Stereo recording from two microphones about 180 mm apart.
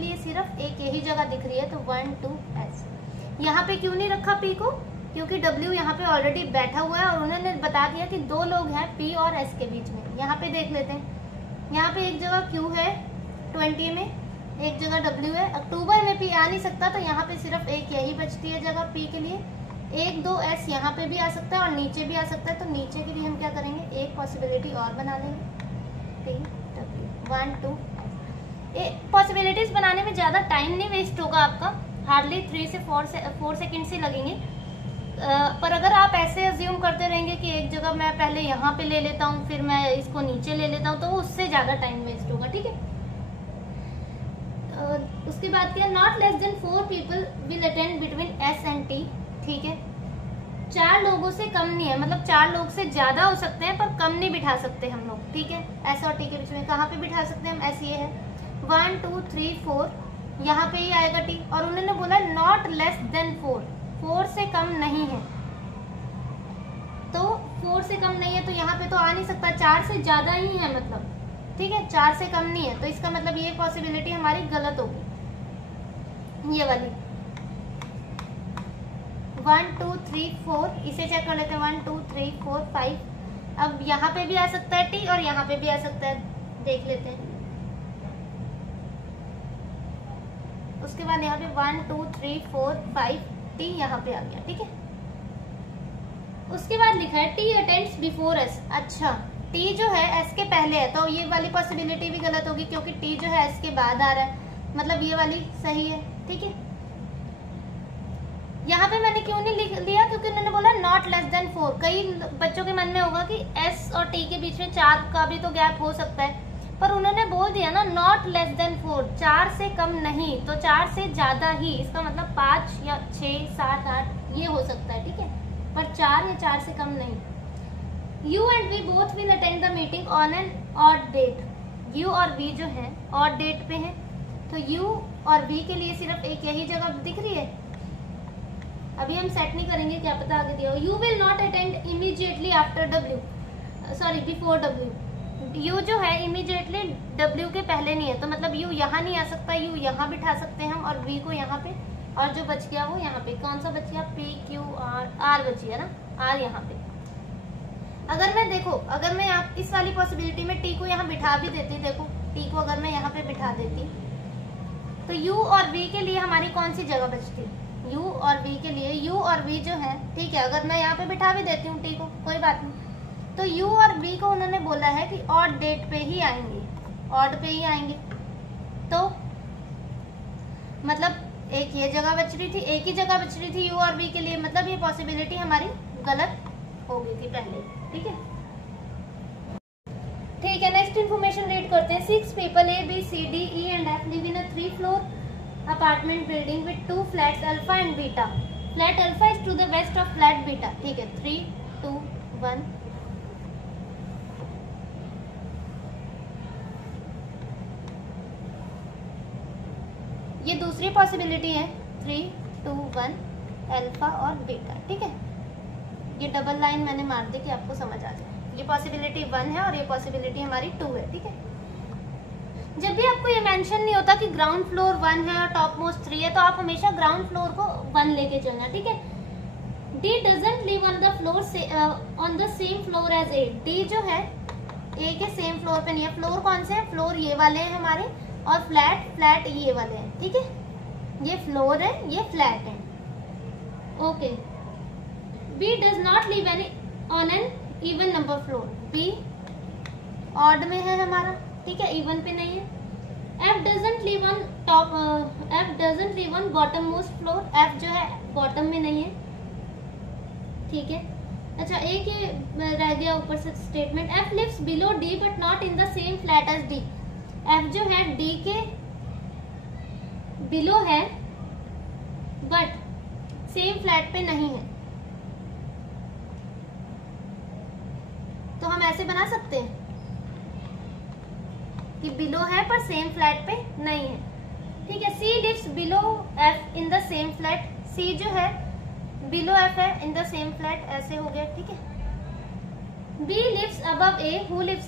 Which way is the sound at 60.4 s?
15° right (ahead or behind).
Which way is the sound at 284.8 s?
15° right (ahead or behind).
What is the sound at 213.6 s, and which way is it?
A child's voice, 25° right (ahead or behind).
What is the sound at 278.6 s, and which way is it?
A woman's voice, 20° right (ahead or behind).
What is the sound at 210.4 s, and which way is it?
A child's voice, 25° right (ahead or behind).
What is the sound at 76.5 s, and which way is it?
A woman's voice, 15° right (ahead or behind).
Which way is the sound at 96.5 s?
20° right (ahead or behind).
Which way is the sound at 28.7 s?
15° right (ahead or behind).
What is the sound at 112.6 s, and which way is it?
A woman's voice, 5° right (ahead or behind).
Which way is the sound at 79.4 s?
15° right (ahead or behind).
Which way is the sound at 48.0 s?
15° right (ahead or behind).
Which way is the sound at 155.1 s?
10° right (ahead or behind).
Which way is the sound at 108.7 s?
15° right (ahead or behind).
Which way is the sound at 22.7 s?
20° right (ahead or behind).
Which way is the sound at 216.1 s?
25° right (ahead or behind).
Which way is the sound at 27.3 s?
15° right (ahead or behind).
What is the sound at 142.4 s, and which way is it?
A woman's voice, 20° right (ahead or behind).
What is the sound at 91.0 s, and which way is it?
A woman's voice, 10° right (ahead or behind).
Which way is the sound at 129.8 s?
15° right (ahead or behind).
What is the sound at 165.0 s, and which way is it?
A woman's voice, 10° right (ahead or behind).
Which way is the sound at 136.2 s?
15° right (ahead or behind).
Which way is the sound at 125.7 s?
20° right (ahead or behind).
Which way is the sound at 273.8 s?
25° right (ahead or behind).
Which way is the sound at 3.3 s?
15° right (ahead or behind).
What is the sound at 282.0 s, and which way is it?
A woman's voice, 15° right (ahead or behind).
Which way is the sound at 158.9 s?
10° right (ahead or behind).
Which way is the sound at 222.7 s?
15° right (ahead or behind).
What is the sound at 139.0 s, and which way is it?
A woman's voice, 15° right (ahead or behind).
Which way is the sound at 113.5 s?
Centre (ahead or behind).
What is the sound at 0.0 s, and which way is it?
A woman's voice, 15° right (ahead or behind).